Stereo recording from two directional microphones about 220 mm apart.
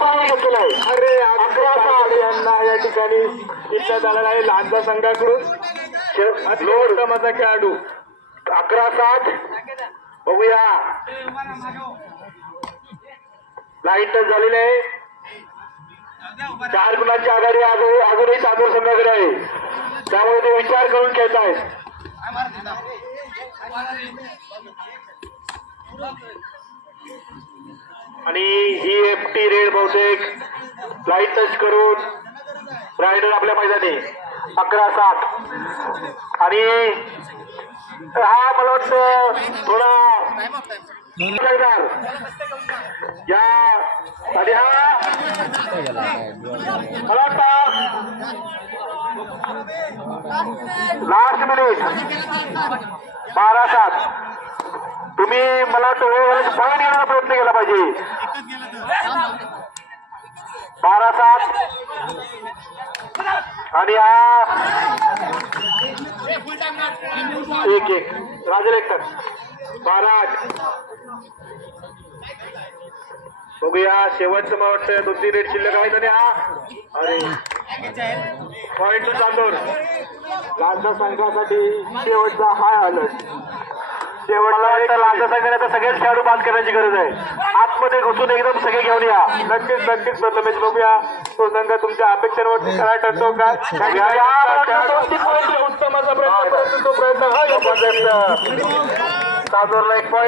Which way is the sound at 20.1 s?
40° left (ahead or behind).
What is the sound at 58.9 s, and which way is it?
Speech, 5° right (ahead or behind).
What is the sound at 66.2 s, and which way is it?
A man's voice, 20° left (ahead or behind).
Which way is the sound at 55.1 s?
10° left (ahead or behind).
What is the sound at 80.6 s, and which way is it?
Speech, 35° left (ahead or behind).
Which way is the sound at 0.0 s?
25° left (ahead or behind).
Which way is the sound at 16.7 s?
40° left (ahead or behind).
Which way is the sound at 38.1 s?
10° left (ahead or behind).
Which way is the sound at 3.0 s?
15° left (ahead or behind).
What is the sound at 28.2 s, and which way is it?
A man's voice, 35° left (ahead or behind).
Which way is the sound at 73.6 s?
40° left (ahead or behind).